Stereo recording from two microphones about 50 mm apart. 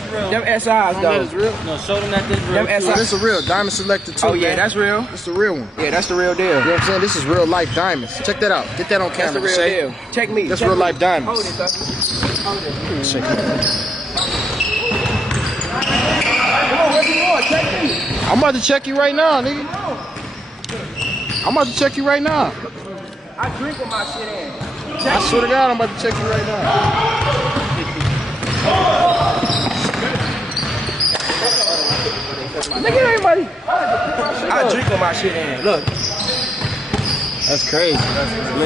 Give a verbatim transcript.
Them S Is though. That is real? No, show them that this is real. Them S Is. This is real. Diamond Selector too. Oh yeah, man. That's real. It's the real one. Yeah, that's the real deal. You know what I'm saying? This is real life diamonds. Check that out. Get that on camera. That's the real deal. Check me. That's Check real me. life diamonds. Hold it, sir. Hold it. Check it out. Come on, where's you going? Check me. I'm about to check you right now, nigga. I'm about to check you right now. I drink with my shit in. Check I me. swear to God, I'm about to check you right now. Look at everybody. I drink with my shit in. Look. That's crazy. That's crazy.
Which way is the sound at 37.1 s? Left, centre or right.
Centre.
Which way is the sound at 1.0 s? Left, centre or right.
Centre.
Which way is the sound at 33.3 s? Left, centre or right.
Centre.